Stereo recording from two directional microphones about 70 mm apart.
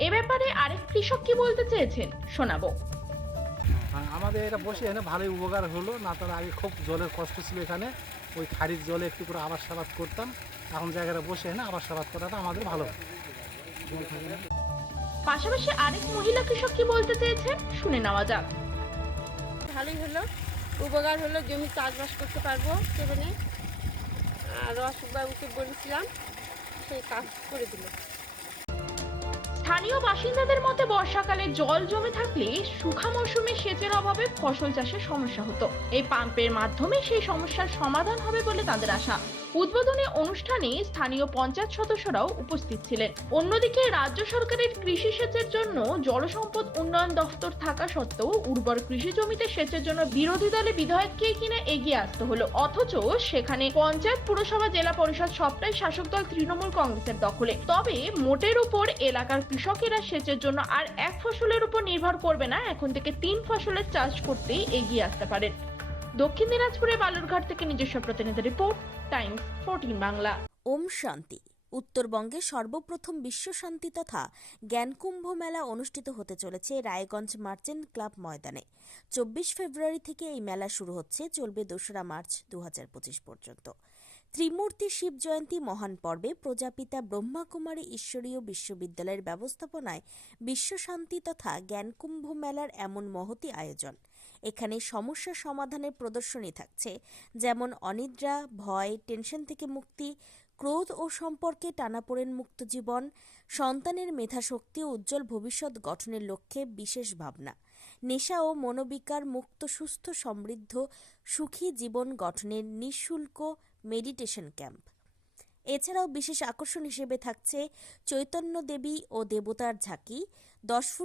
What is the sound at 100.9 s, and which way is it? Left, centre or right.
A woman's voice, centre.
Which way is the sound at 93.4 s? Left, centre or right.
Centre.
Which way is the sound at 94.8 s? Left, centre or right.
Centre.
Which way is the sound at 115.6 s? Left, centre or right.
Centre.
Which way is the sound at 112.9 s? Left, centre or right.
Centre.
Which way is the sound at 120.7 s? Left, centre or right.
Centre.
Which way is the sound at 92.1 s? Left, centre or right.
Centre.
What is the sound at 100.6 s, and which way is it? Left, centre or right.
Speech, centre.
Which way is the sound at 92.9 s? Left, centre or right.
Centre.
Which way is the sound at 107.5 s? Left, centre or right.
Centre.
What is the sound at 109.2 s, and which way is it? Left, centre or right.
A woman's voice, centre.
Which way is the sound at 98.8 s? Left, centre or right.
Centre.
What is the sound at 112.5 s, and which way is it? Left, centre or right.
A woman's voice, centre.